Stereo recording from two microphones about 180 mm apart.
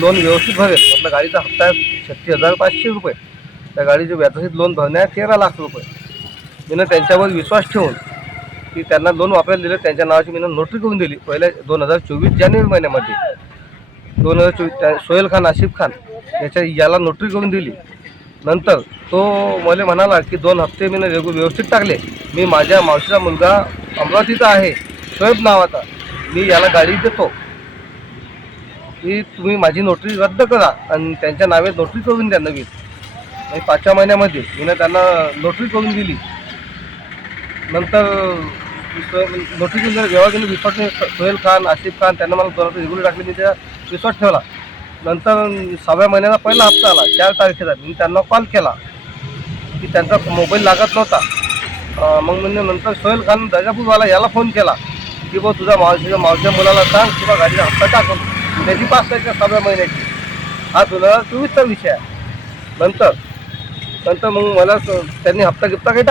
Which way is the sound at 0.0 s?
10° right (ahead or behind).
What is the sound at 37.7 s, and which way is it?
Speech, 5° right (ahead or behind).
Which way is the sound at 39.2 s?
15° right (ahead or behind).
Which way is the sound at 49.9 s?
10° right (ahead or behind).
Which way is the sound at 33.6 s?
10° right (ahead or behind).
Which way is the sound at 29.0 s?
5° right (ahead or behind).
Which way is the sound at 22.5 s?
5° right (ahead or behind).